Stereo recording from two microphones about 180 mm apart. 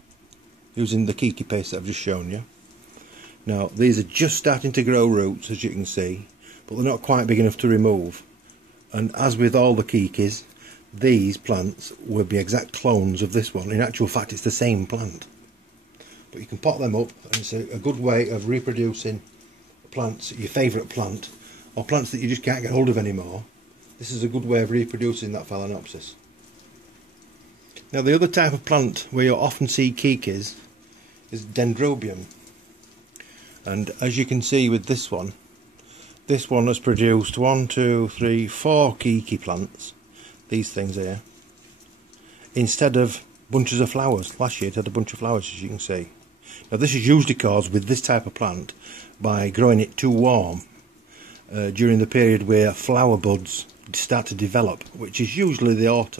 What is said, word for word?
using the Kiki paste that I've just shown you. Now these are just starting to grow roots, as you can see, but they're not quite big enough to remove. And as with all the Kikis, these plants will be exact clones of this one. In actual fact, it's the same plant. But you can pot them up, and it's a, a good way of reproducing plants, your favourite plant, or plants that you just can't get hold of anymore. This is a good way of reproducing that Phalaenopsis. Now the other type of plant where you'll often see Kikis is Dendrobium. And as you can see with this one, this one has produced one, two, three, four Kiki plants, these things here, instead of bunches of flowers. Last year it had a bunch of flowers, as you can see. Now this is usually caused with this type of plant by growing it too warm uh, during the period where flower buds start to develop, which is usually the autumn.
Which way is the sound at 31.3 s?
45° right (ahead or behind).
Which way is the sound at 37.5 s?
45° right (ahead or behind).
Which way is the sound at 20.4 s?
50° right (ahead or behind).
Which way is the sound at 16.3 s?
50° right (ahead or behind).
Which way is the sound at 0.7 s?
35° right (ahead or behind).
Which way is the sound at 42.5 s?
45° right (ahead or behind).